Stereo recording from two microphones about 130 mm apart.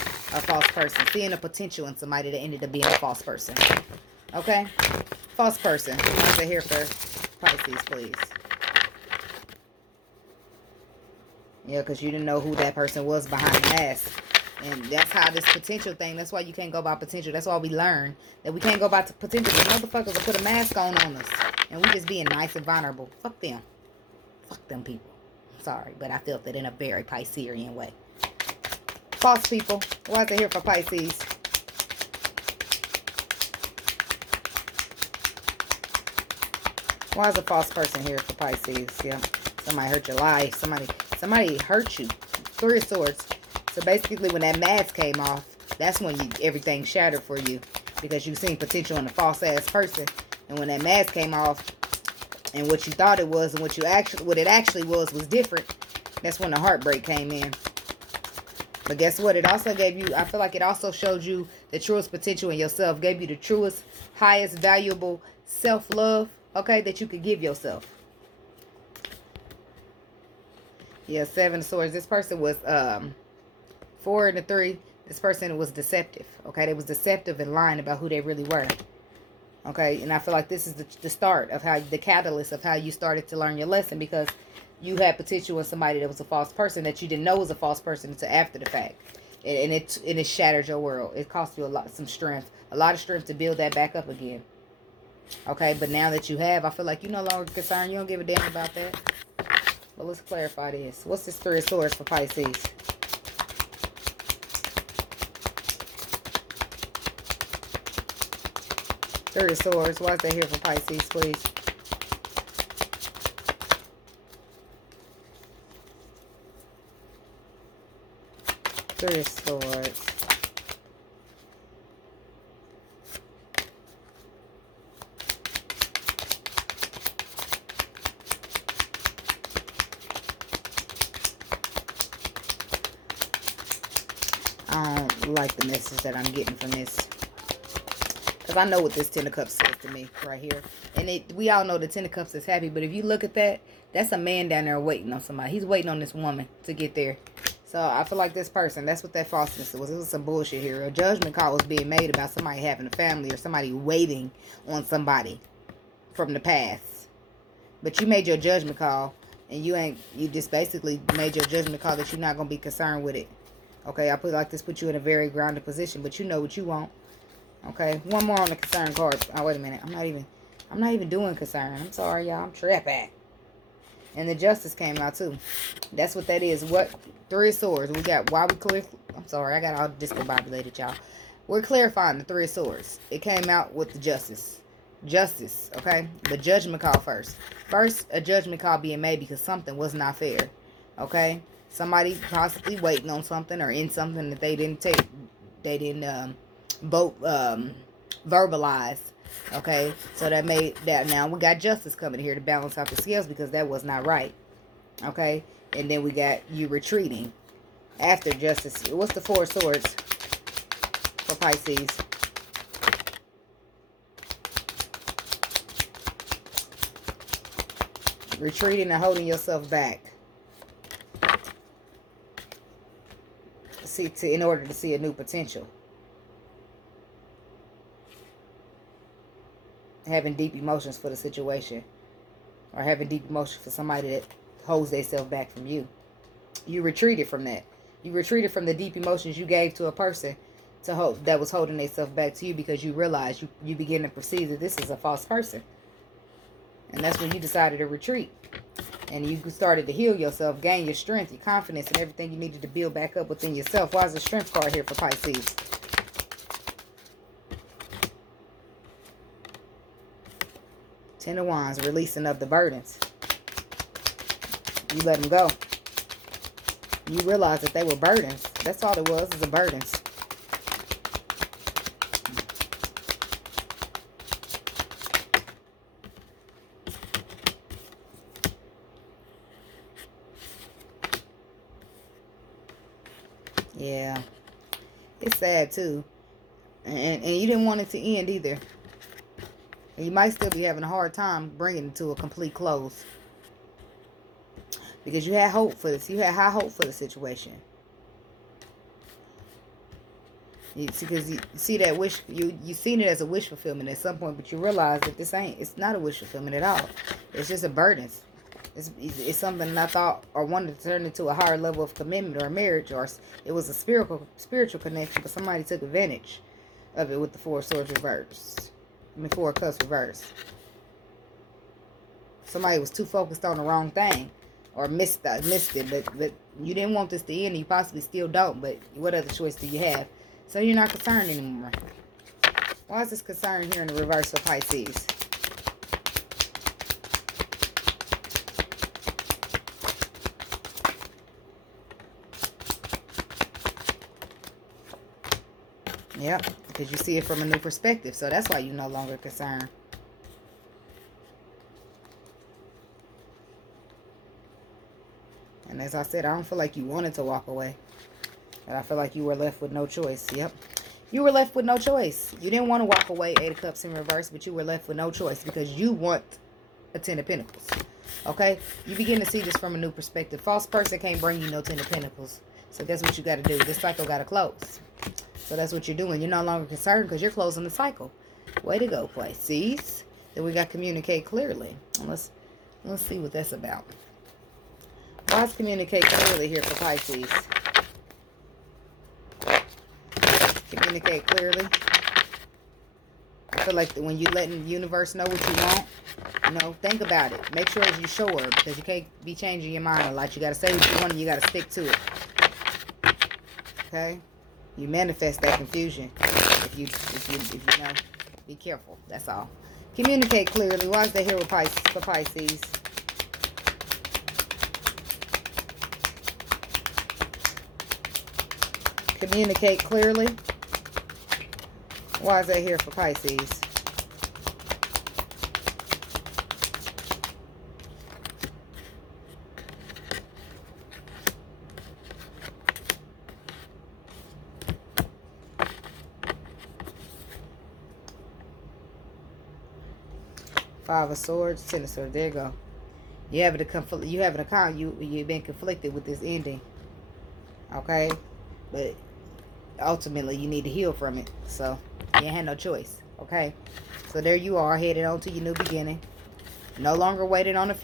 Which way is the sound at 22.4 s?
30° right (ahead or behind).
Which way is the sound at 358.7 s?
20° right (ahead or behind).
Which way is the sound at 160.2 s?
25° right (ahead or behind).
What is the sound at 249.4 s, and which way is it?
Speech, 25° right (ahead or behind).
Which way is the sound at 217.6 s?
45° left (ahead or behind).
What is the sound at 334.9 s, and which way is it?
Speech, centre (ahead or behind).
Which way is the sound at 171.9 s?
50° left (ahead or behind).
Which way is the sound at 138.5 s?
30° right (ahead or behind).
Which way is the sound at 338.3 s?
25° left (ahead or behind).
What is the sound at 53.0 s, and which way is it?
Speech, 25° right (ahead or behind).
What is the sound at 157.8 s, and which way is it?
Speech, 25° right (ahead or behind).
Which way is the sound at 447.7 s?
25° right (ahead or behind).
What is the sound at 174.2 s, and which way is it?
Speech, 25° right (ahead or behind).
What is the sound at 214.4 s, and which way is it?
Typing, 25° left (ahead or behind).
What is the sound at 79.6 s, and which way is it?
Speech, 25° right (ahead or behind).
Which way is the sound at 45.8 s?
30° right (ahead or behind).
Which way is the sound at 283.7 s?
25° right (ahead or behind).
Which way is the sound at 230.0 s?
25° right (ahead or behind).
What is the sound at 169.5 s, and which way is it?
Speech, 30° right (ahead or behind).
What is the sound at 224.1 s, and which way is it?
Speech, 25° right (ahead or behind).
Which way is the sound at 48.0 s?
30° right (ahead or behind).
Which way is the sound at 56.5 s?
30° right (ahead or behind).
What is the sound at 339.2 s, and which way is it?
Shuffling cards, 25° left (ahead or behind).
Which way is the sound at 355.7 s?
25° right (ahead or behind).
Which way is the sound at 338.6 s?
10° left (ahead or behind).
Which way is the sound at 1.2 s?
30° right (ahead or behind).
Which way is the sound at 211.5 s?
30° left (ahead or behind).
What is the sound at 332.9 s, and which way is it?
Speech, 25° right (ahead or behind).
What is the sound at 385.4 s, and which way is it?
Speech, 25° right (ahead or behind).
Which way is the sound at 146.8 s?
35° right (ahead or behind).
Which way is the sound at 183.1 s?
25° right (ahead or behind).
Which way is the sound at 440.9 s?
25° right (ahead or behind).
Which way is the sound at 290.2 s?
25° right (ahead or behind).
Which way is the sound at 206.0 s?
25° right (ahead or behind).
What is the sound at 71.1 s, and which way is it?
A woman's voice, 30° right (ahead or behind).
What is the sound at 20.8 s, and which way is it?
Speech, 65° right (ahead or behind).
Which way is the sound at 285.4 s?
25° right (ahead or behind).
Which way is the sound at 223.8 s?
25° right (ahead or behind).